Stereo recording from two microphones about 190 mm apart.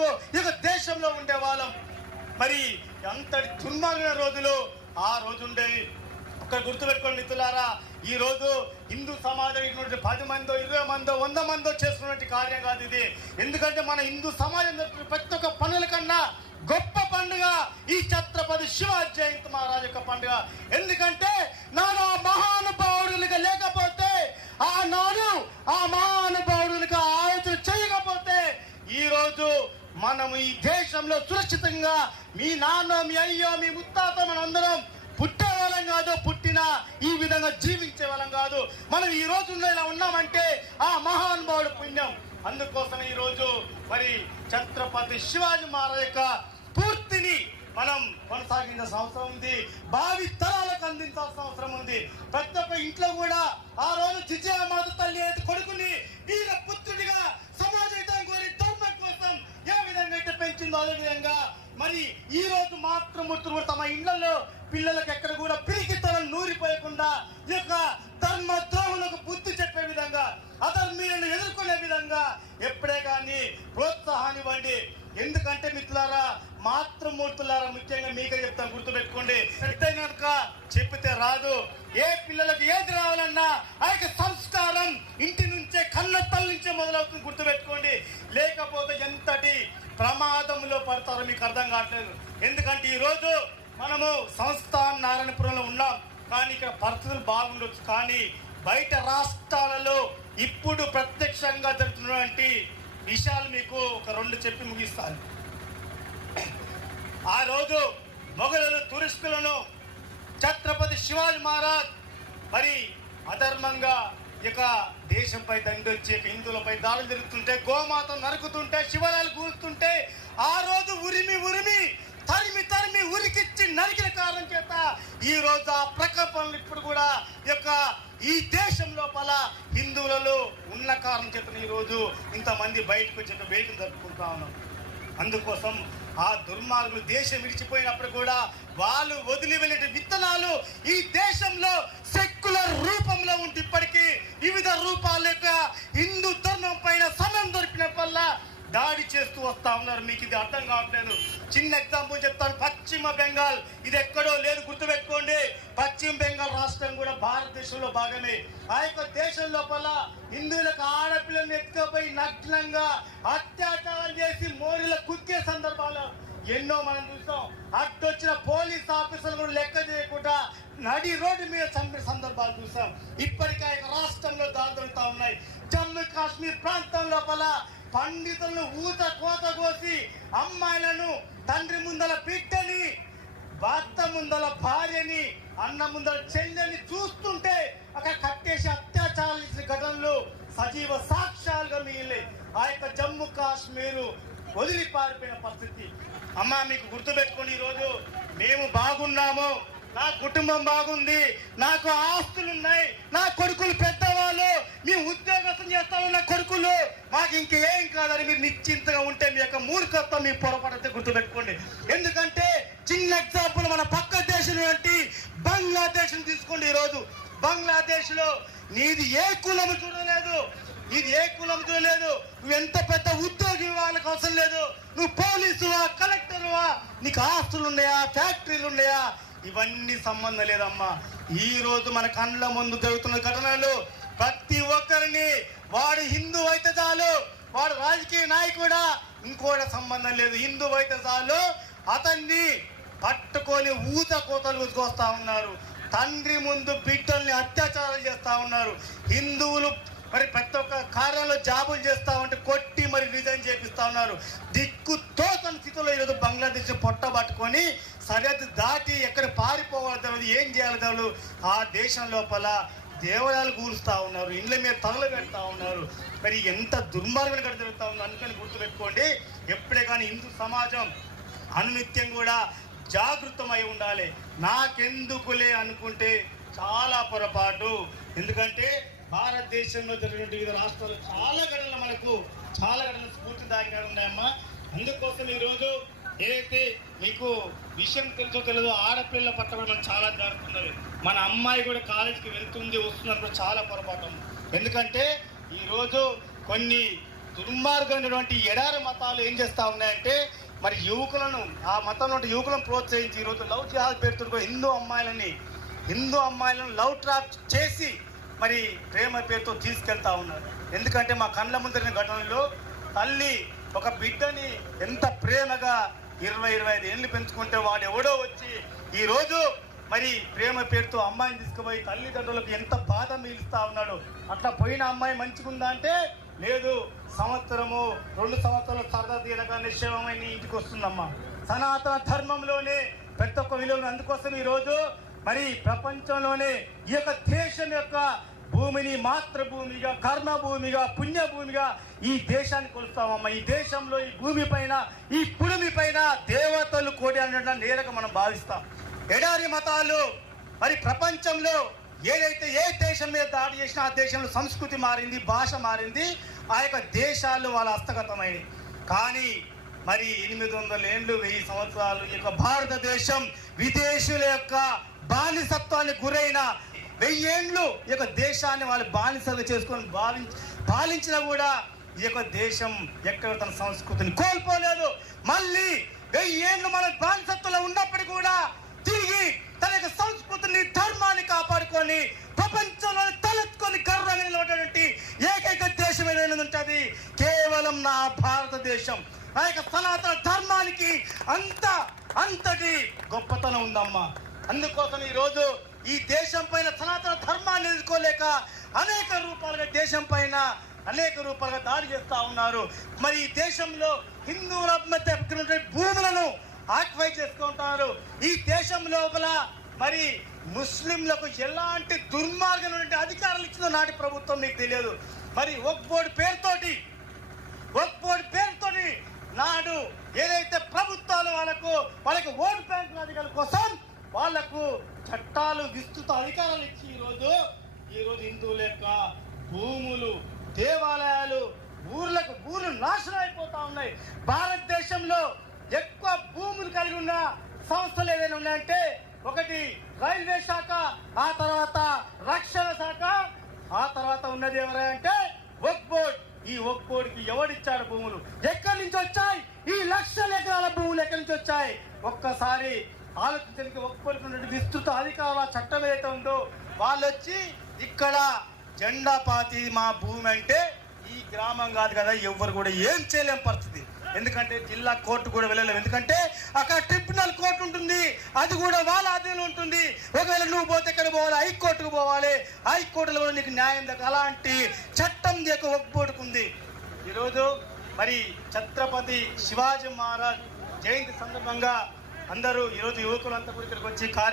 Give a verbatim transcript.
ఇక దేశంలో ఉండే వాళ్ళం. మరి అంతటి దుర్మార్గమైన రోజులు ఆ రోజు ఉండేవి. ఒక గుర్తుపెట్టుకోండి మిత్రులారా, ఈ రోజు హిందూ సమాజం ఇటువంటి పది మందో ఇరవై మందో వంద మందో చేసుకున్నట్టు కార్యం కాదు ఇది. ఎందుకంటే మన హిందూ సమాజం ప్రతి ఒక్క పనుల కన్నా గొప్ప పండుగ ఈ ఛత్రపతి శివాజీ జయంతి మహారాజ్ యొక్క పండుగ. ఎందుకంటే నాడు ఆ మహానుభావుడులుగా లేకపోతే, ఆనాడు ఆ మహానుభావుడులుగా ఆలోచన చేయకపోతే ఈ రోజు మనము ఈ దేశంలో సురక్షితంగా మీ నాన్న మీ అయ్యో మీ ముత్తాత మనం అందరం పుట్టే వాళ్ళం కాదు, పుట్టిన ఈ విధంగా జీవించే వాళ్ళం కాదు. మనం ఈ రోజు ఇలా ఉన్నామంటే ఆ మహానుభావుడు పుణ్యం. అందుకోసం ఈ రోజు మరి ఛత్రపతి శివాజీ మహారాజ్ యొక్క పూర్తిని మనం కొనసాగించాల్సిన అవసరం ఉంది, భావి తరాలకు అందించాల్సిన అవసరం ఉంది. ప్రతి ఒక్క ఇంట్లో కూడా ఆ రోజు జిజయమాత తల్లి కొడుకుని వీర పుత్రుడిగా సమాజ హితం కోరి ధర్మం కోసం ఏ విధంగా అయితే పెంచిందో అదే విధంగా మరి ఈ రోజు మాతృమూర్తులు తమ ఇళ్లలో పిల్లలకు ఎక్కడ కూడా పిరికితనం నూరిపోయకుండా ఈ యొక్క ధర్మ ద్రోహులకు బుద్ధి చెప్పే విధంగా అధర్మీయులను ఎదుర్కొనే విధంగా ఎప్పుడే కానీ ప్రోత్సాహాన్ని ఇవ్వండి. ఎందుకంటే మిత్రులారా, మాతృమూర్తులారా ముఖ్యంగా మీకే చెప్తాను, గుర్తుపెట్టుకోండి. పెద్దయినాక చెప్పితే రాదు. ఏ పిల్లలకు ఏది రావాలన్నా ఆ యొక్క సంస్కారం ఇంటి నుంచే కన్న తల్లి నుంచే మొదలవుతుంది, గుర్తుపెట్టుకోండి. లేకపోతే ఎంతటి ప్రమాదంలో పడతారో మీకు అర్థం కావట్లేదు. ఎందుకంటే ఈరోజు మనము సంస్థాన్ నారాయణపురంలో ఉన్నాం, కానీ ఇక్కడ పరిస్థితులు బాగుండొచ్చు. కానీ బయట రాష్ట్రాలలో ఇప్పుడు ప్రత్యక్షంగా జరుగుతున్నటువంటి విషయాలు మీకు ఒక రెండు చెప్పి ముగిస్తాను. ఆ రోజు మొఘలులు టూరిస్టులను ఛత్రపతి శివాజీ మహారాజ్ మరి అధర్మంగా ఇక దేశంపై దండొచ్చి హిందువులపై దాడులు జరుగుతుంటే, గోమాత నరుకుతుంటే, శివాలయాలు కూలుతుంటే ఆ రోజు ఉరిమి ఉరిమి తరిమి తరిమి ఉరికిచ్చి నరికిన కారణం చేత ఈ రోజు ఆ ప్రకంపనలు ఇప్పుడు కూడా యొక్క ఈ దేశం లోపల హిందువులలో ఉన్న కారణం చేత ఈ రోజు ఇంతమంది బయటకు వచ్చి వేడుకలు జరుపుకుంటా ఉన్నాం. అందుకోసం ఆ దుర్మార్గులు దేశం విడిచిపోయినప్పుడు కూడా వాళ్ళు వదిలి వెళ్ళే విత్తనాలు ఈ దేశంలో సెక్యులర్ రూపంలో ఉంటే ఇప్పటికీ వివిధ రూపాల యొక్క హిందూ ధర్మం పైన సమయం దొరికినప్పుడల్లా దాడి చేస్తూ వస్తా ఉన్నారు. మీకు ఇది అర్థం కావట్లేదు. చిన్న ఎగ్జాంపుల్ చెప్తాను. పశ్చిమ బెంగాల్, ఇది ఎక్కడో లేదు, గుర్తుపెట్టుకోండి. పశ్చిమ బెంగాల్ రాష్ట్రం కూడా భారతదేశంలో భాగమే. ఆ యొక్క దేశం లోపల హిందువులకు ఆడపిల్లలను ఎత్తుకపోయి నగ్నంగా అత్యాచారం చేసి మోరీలో కుక్కే సందర్భాలు ఎన్నో మనం చూసాం. అట్టొచ్చిన పోలీస్ ఆఫీసర్లు కూడా లెక్క చేయకుండా నడి రోడ్డు మీద చంపిన సందర్భాలు చూసాం. ఇప్పటికే రాష్ట్రంలో దాడులు జరుగుతూ ఉన్నాయి. జమ్మూ కాశ్మీర్ ప్రాంతం లోపల పండితులను ఊత కోత కోసి అమ్మాయిలను తండ్రి ముందల బిడ్డని, భర్త ముందల భార్యని, అన్న ముందల చెల్లెని చూస్తుంటే అక్కడ కట్టేసి అత్యాచారాలు చేసిన ఘటనలు సజీవ సాక్ష్యాలుగా మిగిలి ఆ యొక్క జమ్మూ కాశ్మీర్ వదిలి పారిపోయిన పరిస్థితి. అమ్మ మీకు గుర్తుపెట్టుకోండి, ఈరోజు మేము బాగున్నాము, నా కుటుంబం బాగుంది, నాకు ఆస్తులు ఉన్నాయి, నా కొడుకులు పెద్దవాళ్ళు, మేము ఉద్యోగం చేస్తాము, నా కొడుకులు మాకు ఇంకేం కాదని మీరు నిశ్చింతగా ఉంటే మీ యొక్క మూర్ఖత్వం మీ పొరపాటు గుర్తుపెట్టుకోండి. ఎందుకంటే చిన్న ఎగ్జాంపుల్ మన పక్క దేశం వంటి బంగ్లాదేశ్ తీసుకోండి. ఈరోజు బంగ్లాదేశ్ లో నీది ఏ కులము చూడలేదు, ఇది ఏ కులం చూడలేదు, నువ్వు ఎంత పెద్ద ఉద్యోగి వాళ్ళకి అవసరం లేదు, నువ్వు పోలీసువా కలెక్టర్వా, నీకు ఆస్తులు ఉన్నాయా ఫ్యాక్టరీలు ఉన్నాయా, ఇవన్నీ సంబంధం లేదమ్మా. ఈ రోజు మన కళ్ళ ముందు జరుగుతున్న ఘటనలు ప్రతి ఒక్కరిని, వాడు హిందూ అయితే చాలు, వాడు రాజకీయ నాయకుడా ఇంకోటి సంబంధం లేదు, హిందూ అయితే చాలు అతన్ని పట్టుకొని ఊత కోతలు వస్తా ఉన్నారు. తండ్రి ముందు బిడ్డల్ని అత్యాచారాలు చేస్తా ఉన్నారు. హిందువులు మరి ప్రతి ఒక్క కార్యాలయంలో జాబులు చేస్తూ ఉంటే కొట్టి మరి రిజైన్ చేపిస్తూ ఉన్నారు. దిక్కు తోచని స్థితిలో ఈరోజు బంగ్లాదేశ్ పొట్టబట్టుకొని సరిహద్దు దాటి ఎక్కడ పారిపోవాలి తెలియదు, ఏం చేయాలి తెలియదు. ఆ దేశం లోపల దేవాలయాలు కూలుస్తూ ఉన్నారు, ఇండ్ల మీద తగలు పెడతా ఉన్నారు. మరి ఎంత దుర్మార్గం కూడా జరుగుతూ ఉంది. అందుకని గుర్తుపెట్టుకోండి, ఎప్పుడే కానీ హిందూ సమాజం అనునిత్యం కూడా జాగృతమై ఉండాలి. నాకెందుకులే అనుకుంటే చాలా పొరపాటు. ఎందుకంటే భారతదేశంలో జరిగినటువంటి వివిధ రాష్ట్రాలు చాలా ఘటనలు మనకు చాలా ఘటనలు స్ఫూర్తిదాయకంగా ఉన్నాయమ్మా. అందుకోసం ఈరోజు ఏదైతే మీకు విషయం తెలుసో తెలియదు, ఆడపిల్ల పట్ల కూడా మనం చాలా జరుగుతున్నది. మన అమ్మాయి కూడా కాలేజీకి వెళ్తుంది వస్తున్నప్పుడు చాలా పొరపాటు. ఎందుకంటే ఈరోజు కొన్ని దుర్మార్గమైనటువంటి ఎడారి మతాలు ఏం చేస్తూ ఉన్నాయంటే మరి యువకులను ఆ మతంలో యువకులను ప్రోత్సహించి ఈరోజు లవ్ జిహాద్ పేరుతో హిందూ అమ్మాయిలని హిందూ అమ్మాయిలను లవ్ ట్రాప్ చేసి మరి ప్రేమ పేరుతో తీసుకెళ్తా ఉన్నారు. ఎందుకంటే మా కళ్ళ ముందరిన ఘటనలో తల్లి ఒక బిడ్డని ఎంత ప్రేమగా ఇరవై ఇరవై ఐదు ఏళ్ళు పెంచుకుంటే వాడు ఎవడో వచ్చి ఈరోజు మరి ప్రేమ పేరుతో అమ్మాయిని తీసుకుపోయి తల్లిదండ్రులకు ఎంత బాధ మిగిలిస్తూ ఉన్నాడు. అట్లా పోయిన అమ్మాయి మంచిగుందా అంటే లేదు, సంవత్సరము రెండు సంవత్సరాలు సరదా తీరగా నిశ్చయమైన ఇంటికి వస్తుందమ్మా. సనాతన ధర్మంలోనే ప్రతి ఒక్క విలువలు. అందుకోసం ఈరోజు మరి ప్రపంచంలోనే ఈ యొక్క దేశం యొక్క భూమిని మాతృభూమిగా కర్మభూమిగా పుణ్యభూమిగా ఈ దేశాన్ని కొలుస్తామమ్మా. ఈ దేశంలో ఈ భూమి పైన ఈ పుడిమి పైన దేవతలు కోడి అన్న నేలగా మనం భావిస్తాం. ఎడారి మతాలు మరి ప్రపంచంలో ఏదైతే ఏ దేశం మీద దాడి చేసినా ఆ దేశంలో సంస్కృతి మారింది, భాష మారింది, ఆ యొక్క దేశాలు వాళ్ళ హస్తగతమైనవి. కానీ మరి ఎనిమిది వందల ఏళ్ళు వెయ్యి సంవత్సరాలు ఈ యొక్క భారతదేశం విదేశీయుల యొక్క బానిసత్వానికి గురైన వెయ్యేండ్లు ఈ యొక్క దేశాన్ని వాళ్ళు బానిసగా చేసుకొని భావించి పాలించినా కూడా ఈ యొక్క దేశం ఎక్కడ తన సంస్కృతిని కోల్పోలేదు. మళ్ళీ వెయ్యేండ్లు మన బానిసత్వంలో ఉన్నప్పటికీ కూడా తిరిగి తన యొక్క సంస్కృతిని ధర్మాన్ని కాపాడుకొని ప్రపంచంలో తలెత్తుకొని గర్వంగా నిలబడేటువంటి ఏకైక దేశం ఏదైనా ఉంటుంది కేవలం నా భారతదేశం. ఆ యొక్క సనాతన ధర్మానికి అంత అంతటి గొప్పతనం ఉందమ్మా. అందుకోసం ఈరోజు ఈ దేశం పైన సనాతన ధర్మాన్ని ఎదుర్కోలేక అనేక రూపాలుగా దేశం పైన అనేక రూపాలుగా దాడి చేస్తూ ఉన్నారు. మరి ఈ దేశంలో హిందువుల మధ్య భూములను ఆక్యుపై చేసుకుంటున్నారు. ఈ దేశం లోపల మరి ముస్లింలకు ఎలాంటి దుర్మార్గమైనటువంటి అధికారాలు ఇచ్చిందో నాటి ప్రభుత్వం మీకు తెలియదు. మరి వక్ఫ్ బోర్డు పేరుతోటి వక్ఫ్ బోర్డు పేరుతోటి నాడు ఏదైతే ప్రభుత్వాలు వాళ్ళకు వాళ్ళకి ఓటు బ్యాంకుల అధికారుల కోసం వాళ్లకు చట్టాలు విస్తృత అధికారాలు ఇచ్చి ఈరోజు ఈరోజు హిందువుల యొక్క భూములు దేవాలయాలు ఊర్లకు ఊర్లు నాశనం అయిపోతా ఉన్నాయి. భారతదేశంలో ఎక్కువ భూములు కలిగి ఉన్న సంస్థలు ఏదైనా ఉన్నాయంటే ఒకటి రైల్వే శాఖ, ఆ తర్వాత రక్షణ శాఖ, ఆ తర్వాత ఉన్నది ఎవరంటే వక్ఫ్ బోర్డ్. ఈ వక్ఫ్ బోర్డుకి ఎవడిచ్చాడు భూములు? ఎక్కడి నుంచి వచ్చాయి ఈ లక్షల ఎకరాల భూములు? ఎక్కడి నుంచి వచ్చాయి? ఒక్కసారి ఆలోచించడానికి వక్ఫ్ బోర్డుకి విస్తృత అధికారుల చట్టం ఏదైతే ఉందో వాళ్ళు వచ్చి ఇక్కడ జెండా పాతి మా భూమి అంటే ఈ గ్రామం కాదు కదా, ఎవరు కూడా ఏం చేయలేం పరిస్థితి. ఎందుకంటే జిల్లా కోర్టు కూడా వెళ్ళలేము. ఎందుకంటే అక్కడ ట్రిబ్యునల్ కోర్టు ఉంటుంది, అది కూడా వాళ్ళ అధీనంలో ఉంటుంది. ఒకవేళ నువ్వు పోతే ఎక్కడ పోవాలి? హైకోర్టుకు పోవాలి. హైకోర్టులో కూడా నీకు న్యాయం దక్క అలాంటి చట్టం యొక్క వక్ఫ్ బోర్డుకు ఉంది. ఈరోజు మరి ఛత్రపతి శివాజీ మహారాజ్ జయంతి సందర్భంగా అందరూ ఈరోజు యువకులంతా కూడా ఇక్కడికి వచ్చి కార్య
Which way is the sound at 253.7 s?
20° left (ahead or behind).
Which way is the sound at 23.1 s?
25° left (ahead or behind).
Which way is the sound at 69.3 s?
25° left (ahead or behind).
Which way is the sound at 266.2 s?
20° left (ahead or behind).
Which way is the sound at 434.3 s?
5° left (ahead or behind).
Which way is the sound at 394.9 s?
5° left (ahead or behind).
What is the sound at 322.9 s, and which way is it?
Music, 15° left (ahead or behind).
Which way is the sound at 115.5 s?
25° left (ahead or behind).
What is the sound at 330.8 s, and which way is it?
A man's voice, 5° left (ahead or behind).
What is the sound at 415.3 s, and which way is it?
A man's voice, 15° left (ahead or behind).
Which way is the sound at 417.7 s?
10° left (ahead or behind).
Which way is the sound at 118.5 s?
25° left (ahead or behind).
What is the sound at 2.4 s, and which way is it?
A man's voice, 20° left (ahead or behind).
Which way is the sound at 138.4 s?
20° left (ahead or behind).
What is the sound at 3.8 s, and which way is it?
A man's voice, 20° left (ahead or behind).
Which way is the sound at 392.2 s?
10° left (ahead or behind).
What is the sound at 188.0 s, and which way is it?
A man's voice, 20° left (ahead or behind).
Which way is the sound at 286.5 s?
25° left (ahead or behind).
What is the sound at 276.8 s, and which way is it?
A man's voice, 25° left (ahead or behind).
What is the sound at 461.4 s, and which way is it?
A man's voice, 15° left (ahead or behind).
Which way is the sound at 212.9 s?
5° left (ahead or behind).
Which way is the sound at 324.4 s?
10° left (ahead or behind).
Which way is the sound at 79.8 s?
15° left (ahead or behind).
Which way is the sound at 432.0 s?
5° right (ahead or behind).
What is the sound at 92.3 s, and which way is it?
A man's voice, 25° left (ahead or behind).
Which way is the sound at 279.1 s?
70° left (ahead or behind).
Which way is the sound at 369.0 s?
20° left (ahead or behind).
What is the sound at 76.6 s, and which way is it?
Speech, 20° left (ahead or behind).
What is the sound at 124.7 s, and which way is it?
A man's voice, 20° left (ahead or behind).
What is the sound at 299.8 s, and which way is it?
A man's voice, 20° left (ahead or behind).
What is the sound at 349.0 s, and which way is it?
A man's voice, 20° left (ahead or behind).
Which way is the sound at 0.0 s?
20° left (ahead or behind).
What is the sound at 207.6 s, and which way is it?
A man's voice, 20° left (ahead or behind).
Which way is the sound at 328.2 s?
30° right (ahead or behind).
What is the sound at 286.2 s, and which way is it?
A man's voice, 45° left (ahead or behind).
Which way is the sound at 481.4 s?
15° left (ahead or behind).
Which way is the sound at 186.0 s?
20° left (ahead or behind).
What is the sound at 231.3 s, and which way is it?
A man's voice, 20° left (ahead or behind).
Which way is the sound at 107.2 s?
25° left (ahead or behind).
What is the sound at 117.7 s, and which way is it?
A man's voice, 5° left (ahead or behind).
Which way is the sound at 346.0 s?
10° left (ahead or behind).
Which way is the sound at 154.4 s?
20° left (ahead or behind).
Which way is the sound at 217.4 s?
20° left (ahead or behind).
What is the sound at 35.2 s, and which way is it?
A man's voice, 25° left (ahead or behind).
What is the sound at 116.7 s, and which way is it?
A man's voice, 25° left (ahead or behind).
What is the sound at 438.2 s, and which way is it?
A man's voice, 10° left (ahead or behind).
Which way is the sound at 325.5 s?
5° right (ahead or behind).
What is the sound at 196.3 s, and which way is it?
A man's voice, 25° left (ahead or behind).